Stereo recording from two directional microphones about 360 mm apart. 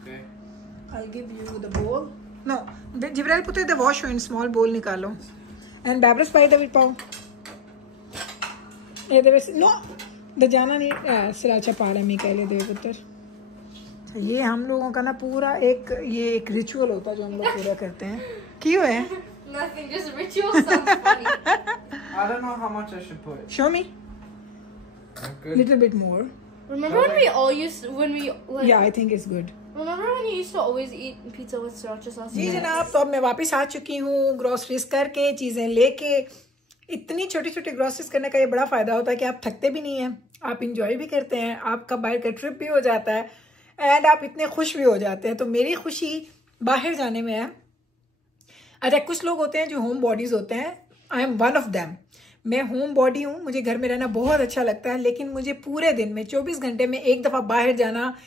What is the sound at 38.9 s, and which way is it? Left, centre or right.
Speech, centre.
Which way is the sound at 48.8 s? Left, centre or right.
Centre.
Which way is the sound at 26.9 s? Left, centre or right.
Centre.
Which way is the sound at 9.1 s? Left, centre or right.
Centre.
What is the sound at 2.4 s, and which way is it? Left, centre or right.
A woman's voice, centre.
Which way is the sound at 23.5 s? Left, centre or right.
Centre.